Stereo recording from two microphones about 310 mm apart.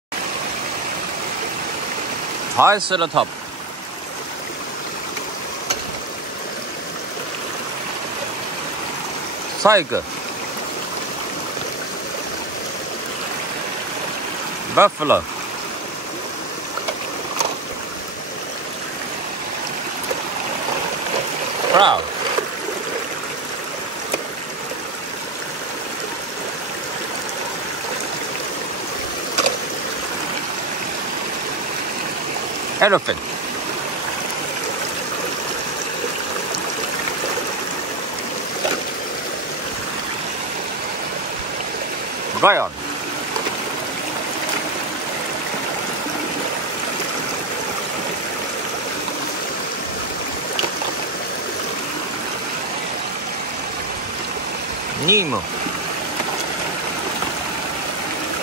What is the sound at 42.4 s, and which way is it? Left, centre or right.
Speech, centre.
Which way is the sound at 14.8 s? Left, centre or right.
Centre.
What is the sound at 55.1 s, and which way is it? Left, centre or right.
Speech, centre.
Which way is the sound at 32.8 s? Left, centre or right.
Centre.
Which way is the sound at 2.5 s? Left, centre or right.
Centre.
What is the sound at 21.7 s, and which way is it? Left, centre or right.
Speech, centre.